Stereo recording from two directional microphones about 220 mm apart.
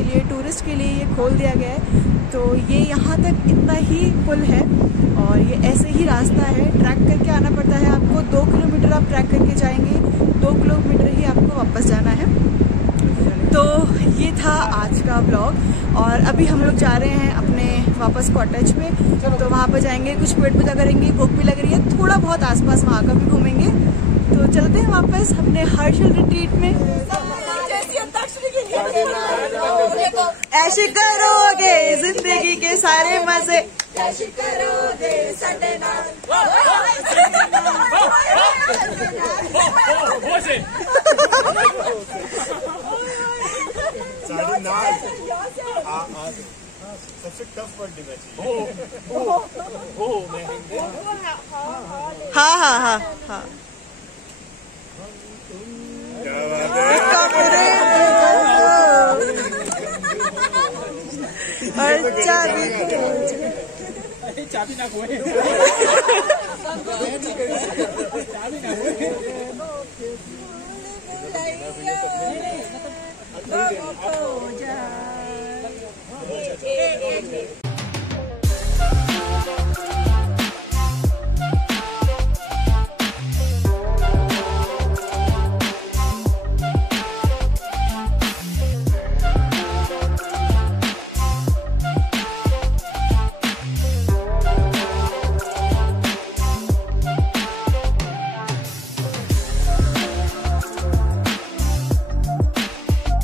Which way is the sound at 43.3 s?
35° right (ahead or behind).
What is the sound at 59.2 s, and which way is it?
Chatter, 45° right (ahead or behind).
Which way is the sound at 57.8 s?
50° right (ahead or behind).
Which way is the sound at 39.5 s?
60° right (ahead or behind).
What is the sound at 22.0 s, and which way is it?
Speech, centre (ahead or behind).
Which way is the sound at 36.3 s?
45° right (ahead or behind).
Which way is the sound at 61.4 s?
10° right (ahead or behind).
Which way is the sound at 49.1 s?
20° right (ahead or behind).